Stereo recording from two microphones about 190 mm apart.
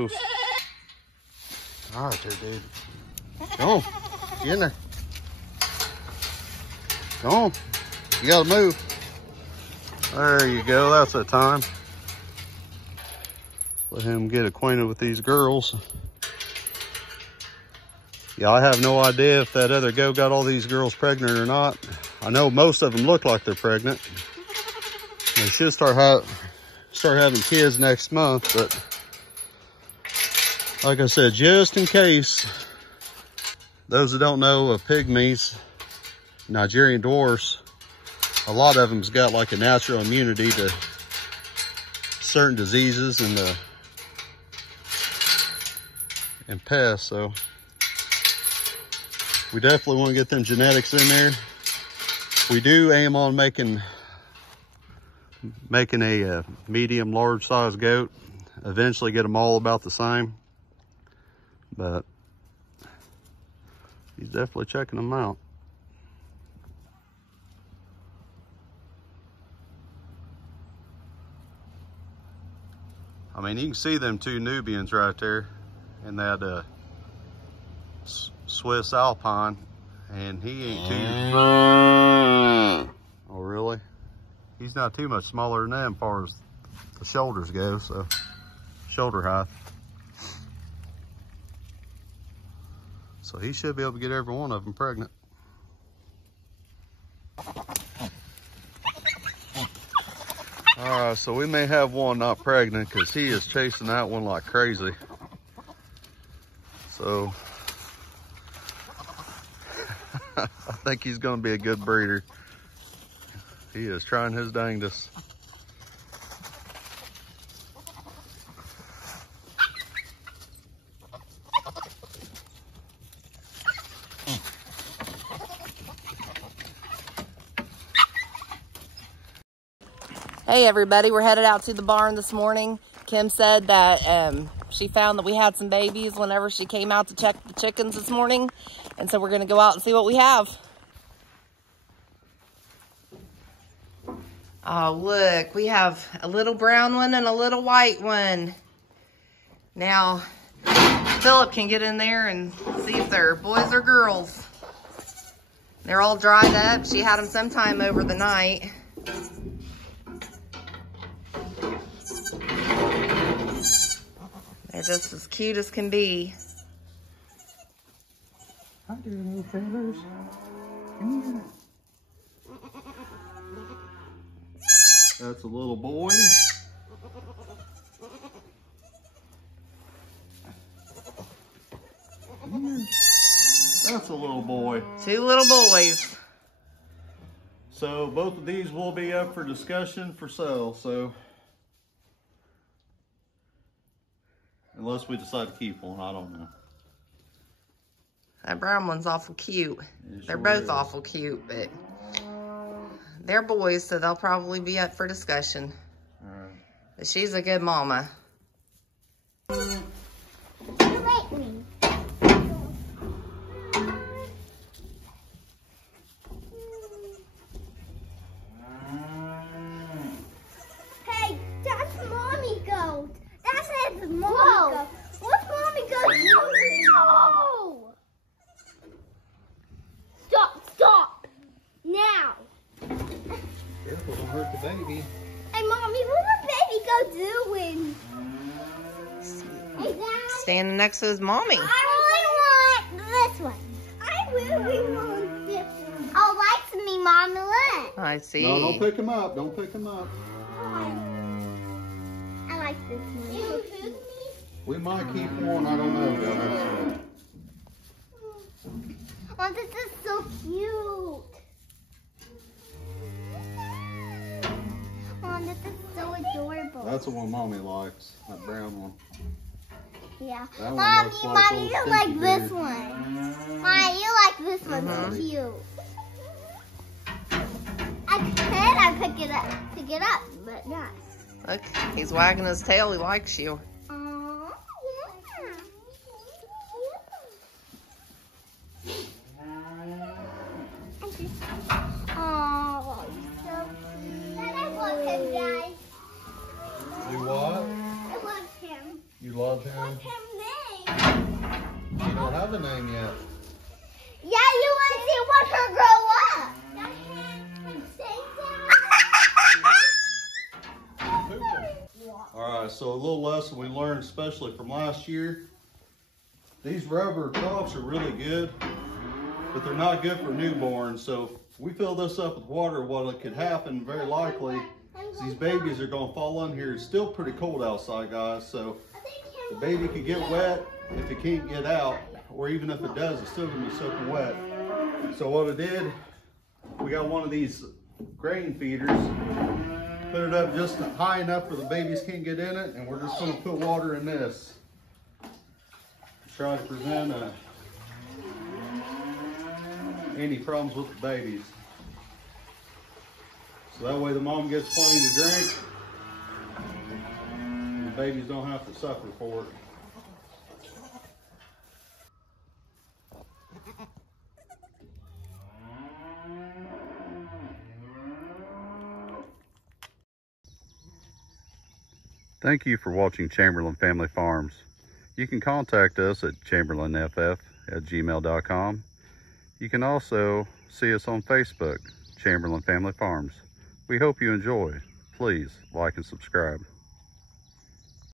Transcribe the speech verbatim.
Gosh, dude. Go on. Get in there. Go on. You gotta move. There you go. That's the time. Let him get acquainted with these girls. Yeah, I have no idea if that other goat got all these girls pregnant or not. I know most of them look like they're pregnant. They should start, ha start having kids next month, but like I said, just in case, those that don't know of pygmies, Nigerian dwarfs, a lot of them's got like a natural immunity to certain diseases and the and pests, so we definitely want to get them genetics in there. We do aim on making making a, a medium large size goat, eventually get them all about the same, but he's definitely checking them out. I mean, you can see them two Nubians right there in that uh, Swiss Alpine, and he ain't too... Oh, really? He's not too much smaller than them as far as the shoulders go, so shoulder height. So he should be able to get every one of them pregnant. All right, so we may have one not pregnant because he is chasing that one like crazy. So I think he's going to be a good breeder. He is trying his dangest. Hey everybody, we're headed out to the barn this morning. Kim said that um, she found that we had some babies whenever she came out to check the chickens this morning. And so we're gonna go out and see what we have. Oh, look, we have a little brown one and a little white one. Now, Philip can get in there and see if they're boys or girls. They're all dried up. She had them sometime over the night. They're just as cute as can be. Hi there, little feathers. Come here. That's a little boy. Come here. That's a little boy. Two little boys. So both of these will be up for discussion for sale. So Unless we decide to keep one, I don't know. That brown one's awful cute. It they're sure both is. awful cute, but they're boys, so they'll probably be up for discussion. All right. But she's a good mama. Hey, that's Mommy Goat. That's Mommy Goat. What's Mommy Goat doing? No! Stop, stop. Now. Careful, don't hurt the baby. Hey, Mommy, what's the baby Goat doing? Hey, Dad. Standing next to his mommy. I really want this one. I really want this one. Oh, likes me, Mommy. Look. I see. No, don't pick him up. Don't pick him up. I like this one. You food me? We might keep one. I don't know, guys. Oh, this is so cute. Oh, this is so adorable. That's the one Mommy likes. That brown one. Yeah. Mommy, like Mommy, you like this one. Mommy, you like this one. It's cute. I could I pick it up, pick it up, but not. Look, he's wagging his tail. He likes you. Oh, yeah. Oh, you're so cute. I love him, guys. You what? I love him. You love him? I love him name. You don't have a name yet. Yeah, you want to see what her grow up. Alright, so a little lesson we learned, especially from last year. These rubber troughs are really good, but they're not good for newborns. So if we fill this up with water, what could happen very likely is these babies are going to fall in here. It's still pretty cold outside, guys, so the baby could get wet if it can't get out, or even if it does, it's still going to be soaking wet. So what I did, we got one of these grain feeders, put it up just high enough where the babies can't get in it, and we're just going to put water in this. Try to prevent uh, any problems with the babies. So that way the mom gets plenty to drink, and the babies don't have to suffer for it. Thank you for watching Chamberlain Family Farms. You can contact us at chamberlain f f at gmail dot com. You can also see us on Facebook, Chamberlain Family Farms. We hope you enjoy. Please like and subscribe.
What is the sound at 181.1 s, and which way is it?
Goat, centre (ahead or behind).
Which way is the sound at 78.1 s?
5° left (ahead or behind).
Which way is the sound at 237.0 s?
10° left (ahead or behind).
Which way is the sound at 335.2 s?
Centre (ahead or behind).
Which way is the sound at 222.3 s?
Centre (ahead or behind).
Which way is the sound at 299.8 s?
5° left (ahead or behind).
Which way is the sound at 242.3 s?
Centre (ahead or behind).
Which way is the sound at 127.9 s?
55° left (ahead or behind).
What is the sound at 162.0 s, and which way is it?
Goat, centre (ahead or behind).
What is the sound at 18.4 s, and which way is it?
Speech, 15° left (ahead or behind).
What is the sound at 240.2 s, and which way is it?
Speech, 15° left (ahead or behind).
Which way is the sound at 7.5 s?
Centre (ahead or behind).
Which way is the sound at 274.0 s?
Centre (ahead or behind).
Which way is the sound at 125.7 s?
50° left (ahead or behind).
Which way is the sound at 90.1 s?
15° left (ahead or behind).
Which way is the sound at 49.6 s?
35° left (ahead or behind).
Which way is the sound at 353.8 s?
5° left (ahead or behind).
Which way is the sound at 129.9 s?
Centre (ahead or behind).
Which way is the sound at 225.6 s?
10° left (ahead or behind).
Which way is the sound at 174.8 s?
Centre (ahead or behind).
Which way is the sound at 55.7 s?
10° left (ahead or behind).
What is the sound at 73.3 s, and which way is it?
Speech, 5° left (ahead or behind).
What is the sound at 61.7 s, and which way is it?
Speech, 10° left (ahead or behind).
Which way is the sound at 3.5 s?
25° left (ahead or behind).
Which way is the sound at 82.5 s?
Centre (ahead or behind).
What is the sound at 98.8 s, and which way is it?
Dog, 55° left (ahead or behind).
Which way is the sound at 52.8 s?
30° left (ahead or behind).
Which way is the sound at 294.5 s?
Centre (ahead or behind).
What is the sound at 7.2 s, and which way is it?
Speech, 10° left (ahead or behind).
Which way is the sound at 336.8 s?
10° left (ahead or behind).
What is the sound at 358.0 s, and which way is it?
Speech, 10° left (ahead or behind).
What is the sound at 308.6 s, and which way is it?
Dog, 5° left (ahead or behind).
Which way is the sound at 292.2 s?
10° left (ahead or behind).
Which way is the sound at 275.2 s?
Centre (ahead or behind).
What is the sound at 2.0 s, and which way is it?
Speech, 10° left (ahead or behind).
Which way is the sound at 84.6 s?
10° left (ahead or behind).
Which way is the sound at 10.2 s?
15° left (ahead or behind).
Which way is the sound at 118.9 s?
15° left (ahead or behind).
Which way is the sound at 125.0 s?
30° left (ahead or behind).